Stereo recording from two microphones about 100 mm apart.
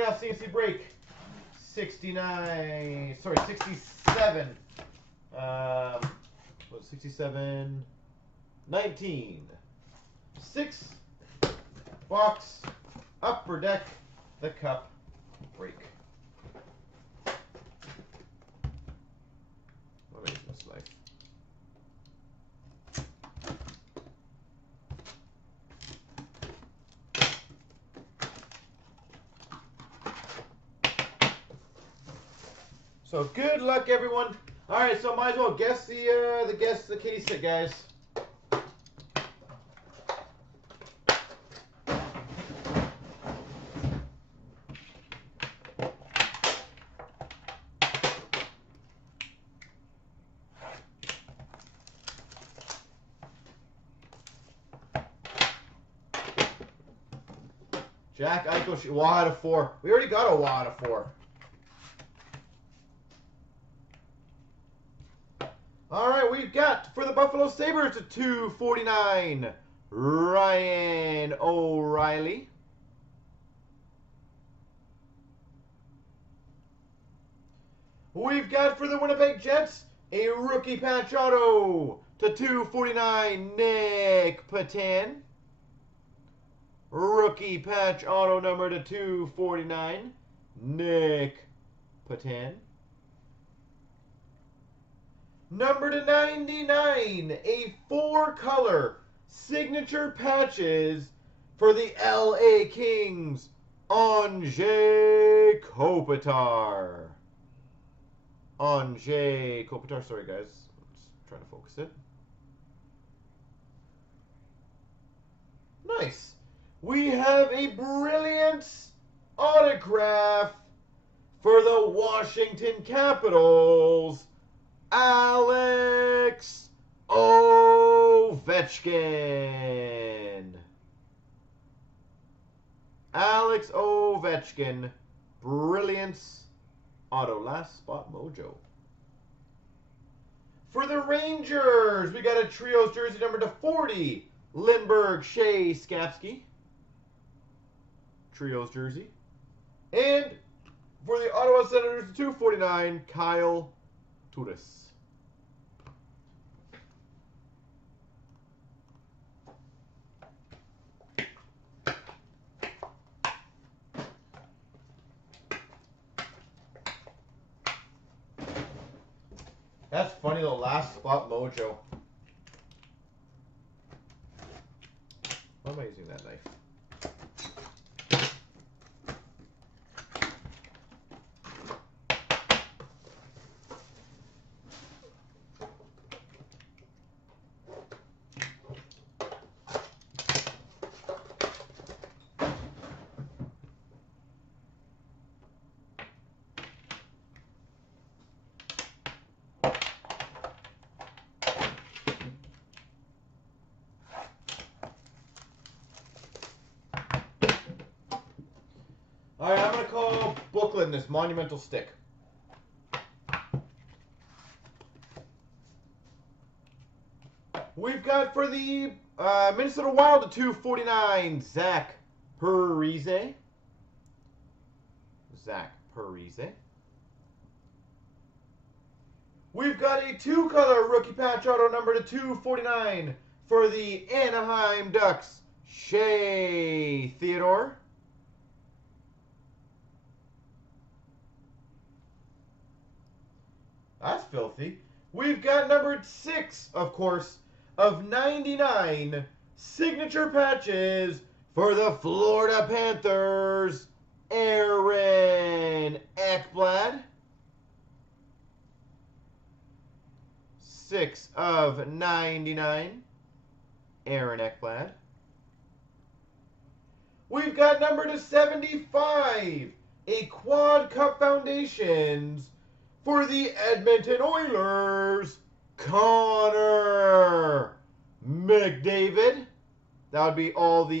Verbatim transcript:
Now C N C break sixty-nine, sorry, sixty-seven. Um, what, sixty-seven, nineteen. Six box Upper Deck, the Cup break. What is this like? So good luck, everyone. All right, so might as well guess the uh, the guess the kitty set, guys. Jack Eichel, Wah out of four. We already got a Wah out of four. All right, we've got for the Buffalo Sabres a two forty-nine, Ryan O'Reilly. We've got for the Winnipeg Jets a rookie patch auto to two forty-nine, Nick Patan. Rookie patch auto number to two forty-nine, Nick Patan. Number to ninety-nine, a four-color signature patches for the L A Kings, Anze Kopitar. Anze Kopitar, sorry guys, I'm just trying to focus it. Nice. We have a brilliant autograph for the Washington Capitals, Alex Ovechkin. Alex Ovechkin, brilliant auto, last spot mojo. For the Rangers, we got a trios jersey number to forty, Lindbergh, Shea, Skapski. Trios jersey. And for the Ottawa Senators two forty-nine, Kyle Turris. That's funny, the last spot mojo. Why am I using that knife? All right, I'm going to call Brooklyn this monumental stick. We've got for the uh, Minnesota Wild a two forty-nine, Zach Parise. Zach Parise. We've got a two-color rookie patch auto number to two forty-nine for the Anaheim Ducks, Shea Theodore. That's filthy. We've got numbered six, of course, of ninety-nine signature patches for the Florida Panthers, Aaron Ekblad. six of ninety-nine, Aaron Ekblad. We've got number to seventy-five, a Quad Cup Foundations for the Edmonton Oilers, Connor McDavid. That would be all the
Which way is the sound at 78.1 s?
30° right (ahead or behind).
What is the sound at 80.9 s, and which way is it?
Speech, 35° right (ahead or behind).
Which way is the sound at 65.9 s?
35° right (ahead or behind).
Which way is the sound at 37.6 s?
35° right (ahead or behind).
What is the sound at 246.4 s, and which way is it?
A man's voice, 35° right (ahead or behind).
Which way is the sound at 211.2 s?
30° right (ahead or behind).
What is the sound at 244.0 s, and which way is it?
A man's voice, 30° right (ahead or behind).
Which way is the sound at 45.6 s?
20° right (ahead or behind).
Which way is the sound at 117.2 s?
35° right (ahead or behind).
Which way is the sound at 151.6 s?
25° right (ahead or behind).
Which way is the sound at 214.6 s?
15° right (ahead or behind).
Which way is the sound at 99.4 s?
45° right (ahead or behind).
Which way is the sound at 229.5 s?
35° right (ahead or behind).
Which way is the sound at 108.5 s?
40° right (ahead or behind).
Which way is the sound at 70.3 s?
35° right (ahead or behind).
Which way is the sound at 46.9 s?
20° right (ahead or behind).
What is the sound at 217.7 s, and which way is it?
Speech, 35° right (ahead or behind).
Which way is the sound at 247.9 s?
25° right (ahead or behind).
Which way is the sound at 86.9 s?
40° right (ahead or behind).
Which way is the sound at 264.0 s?
35° right (ahead or behind).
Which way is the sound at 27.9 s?
25° right (ahead or behind).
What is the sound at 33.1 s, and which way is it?
A man's voice, 25° right (ahead or behind).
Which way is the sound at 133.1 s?
40° right (ahead or behind).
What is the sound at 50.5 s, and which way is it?
Typewriter, 20° right (ahead or behind).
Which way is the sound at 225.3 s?
35° right (ahead or behind).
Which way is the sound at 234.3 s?
35° right (ahead or behind).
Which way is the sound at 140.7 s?
30° right (ahead or behind).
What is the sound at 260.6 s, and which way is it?
A man's voice, 40° right (ahead or behind).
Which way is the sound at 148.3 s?
40° right (ahead or behind).